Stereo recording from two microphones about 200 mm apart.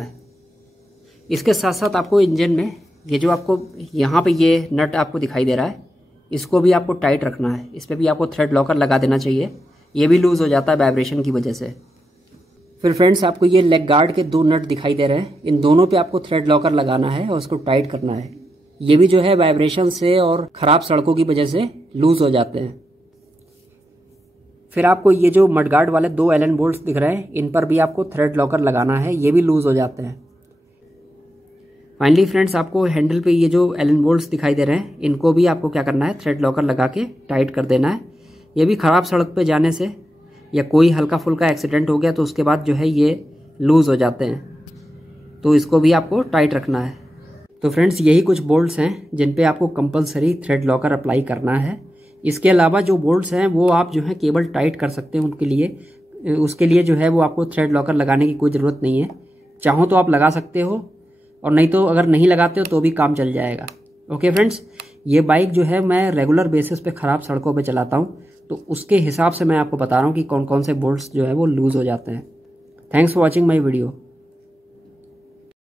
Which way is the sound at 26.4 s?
15° right (ahead or behind).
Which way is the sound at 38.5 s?
Centre (ahead or behind).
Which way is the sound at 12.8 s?
20° right (ahead or behind).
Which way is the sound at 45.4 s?
Centre (ahead or behind).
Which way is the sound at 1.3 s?
Centre (ahead or behind).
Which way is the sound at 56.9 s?
5° right (ahead or behind).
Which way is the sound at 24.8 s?
10° right (ahead or behind).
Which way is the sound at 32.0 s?
Centre (ahead or behind).